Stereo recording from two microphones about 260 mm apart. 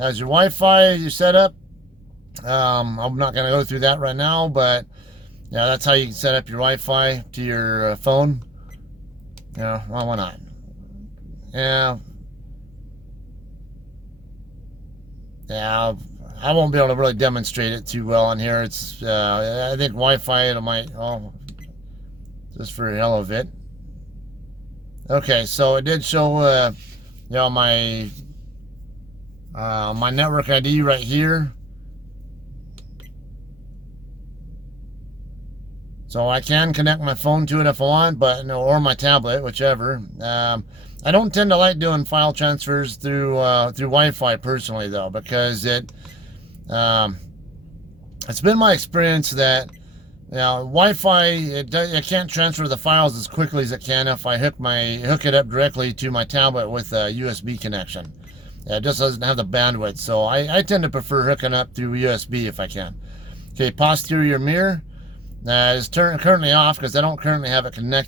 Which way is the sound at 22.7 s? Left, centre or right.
Centre.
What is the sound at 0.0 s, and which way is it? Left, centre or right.
Speech, centre.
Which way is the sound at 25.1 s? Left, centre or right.
Right.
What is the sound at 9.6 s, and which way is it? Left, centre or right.
Speech, right.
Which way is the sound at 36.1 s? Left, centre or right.
Right.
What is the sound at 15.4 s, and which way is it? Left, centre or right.
Speech, centre.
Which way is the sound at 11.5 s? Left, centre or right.
Centre.